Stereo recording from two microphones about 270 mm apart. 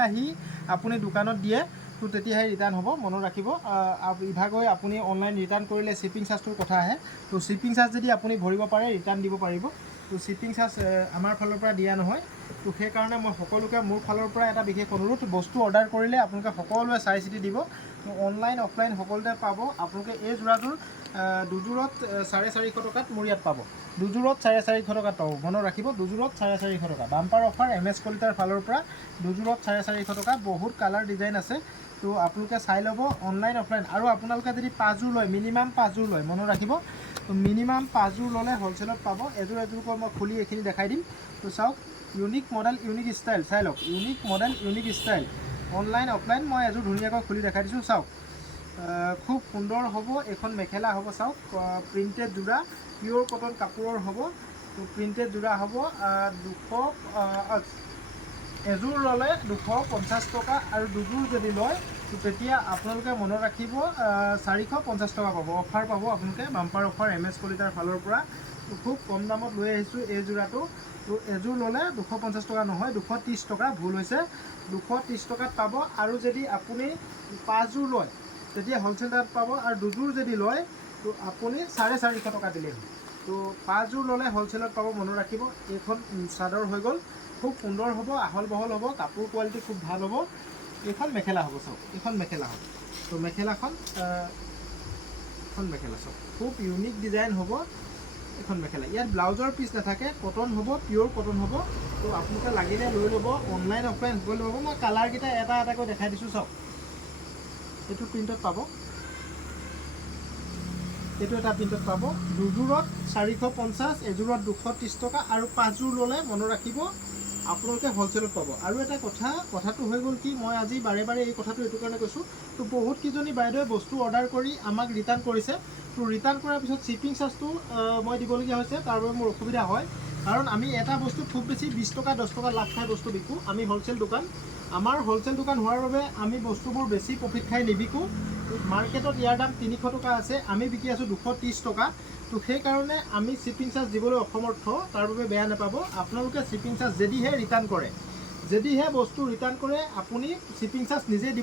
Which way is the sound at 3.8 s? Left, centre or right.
Centre.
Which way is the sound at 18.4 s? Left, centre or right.
Centre.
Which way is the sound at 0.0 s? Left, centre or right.
Centre.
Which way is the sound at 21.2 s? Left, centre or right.
Centre.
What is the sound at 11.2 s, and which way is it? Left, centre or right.
Speech, right.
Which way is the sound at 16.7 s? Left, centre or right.
Centre.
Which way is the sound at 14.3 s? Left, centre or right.
Right.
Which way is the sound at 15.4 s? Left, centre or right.
Centre.